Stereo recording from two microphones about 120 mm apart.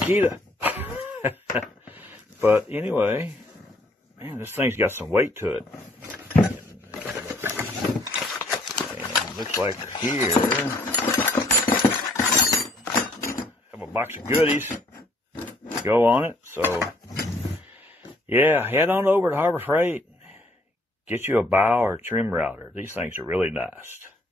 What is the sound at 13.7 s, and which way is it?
Speech, 15° right (ahead or behind).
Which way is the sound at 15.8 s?
25° right (ahead or behind).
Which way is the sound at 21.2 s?
20° right (ahead or behind).